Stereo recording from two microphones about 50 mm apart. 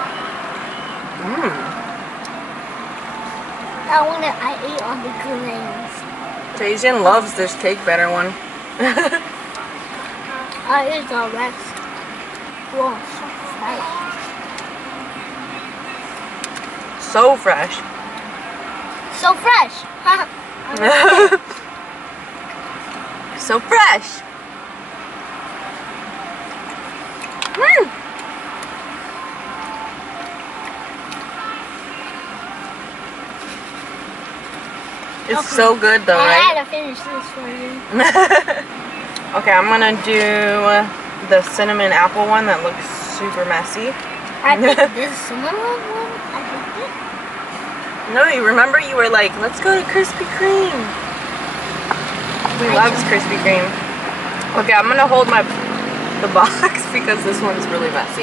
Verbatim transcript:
Mmm. That one that I ate on the greens. Tasia loves this cake batter one. I ate the rest. Whoa, so fresh. So fresh. So fresh. So fresh. Mm. It's okay. So good though, I right? I had to finish this for you. Okay, I'm gonna do the cinnamon apple one that looks super messy. I think this cinnamon one, I picked it. No, you remember you were like, let's go to Krispy Kreme. He loves Krispy Kreme. Okay, I'm gonna hold my the box because this one's really messy.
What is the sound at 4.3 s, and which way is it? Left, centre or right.
Speech, centre.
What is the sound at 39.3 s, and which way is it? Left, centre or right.
Speech, centre.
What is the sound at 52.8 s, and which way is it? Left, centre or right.
Speech, right.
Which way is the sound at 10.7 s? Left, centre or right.
Centre.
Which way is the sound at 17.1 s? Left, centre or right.
Centre.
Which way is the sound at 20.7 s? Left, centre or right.
Centre.